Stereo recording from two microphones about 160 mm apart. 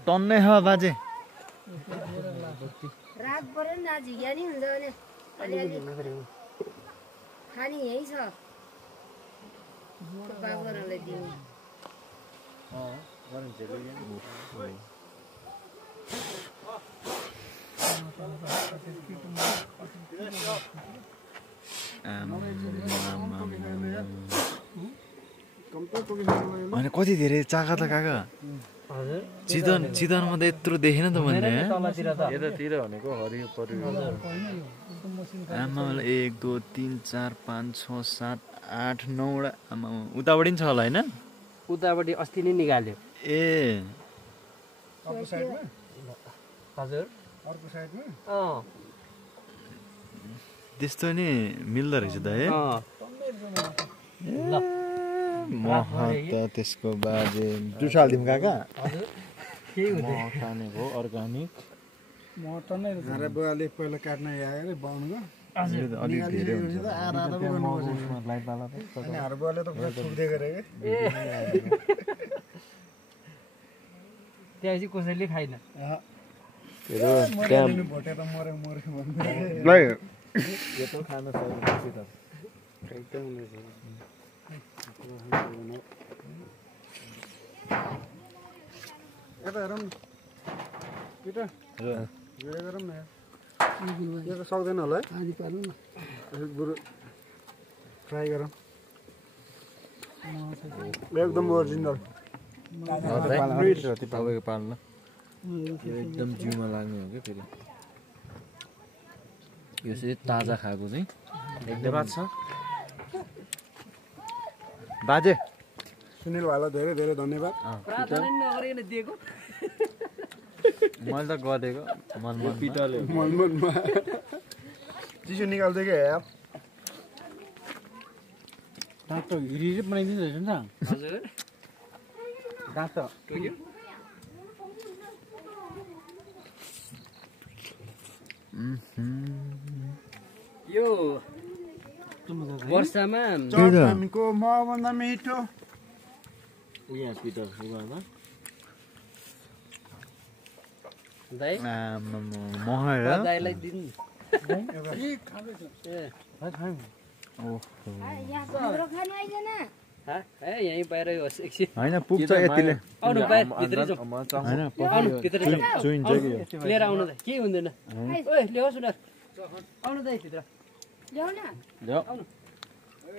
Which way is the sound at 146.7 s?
50° right (ahead or behind).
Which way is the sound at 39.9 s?
35° left (ahead or behind).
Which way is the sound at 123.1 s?
50° left (ahead or behind).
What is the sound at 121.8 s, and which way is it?
Speech, 25° left (ahead or behind).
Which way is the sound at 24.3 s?
20° left (ahead or behind).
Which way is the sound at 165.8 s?
30° left (ahead or behind).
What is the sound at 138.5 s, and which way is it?
Speech, 20° left (ahead or behind).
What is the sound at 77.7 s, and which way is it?
A man's voice, 65° left (ahead or behind).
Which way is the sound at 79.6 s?
Centre (ahead or behind).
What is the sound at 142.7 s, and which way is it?
Speech, 90° left.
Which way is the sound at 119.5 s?
30° left (ahead or behind).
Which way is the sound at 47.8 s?
65° right (ahead or behind).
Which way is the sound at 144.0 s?
10° right (ahead or behind).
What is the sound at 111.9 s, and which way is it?
Speech, centre (ahead or behind).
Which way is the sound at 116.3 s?
30° left (ahead or behind).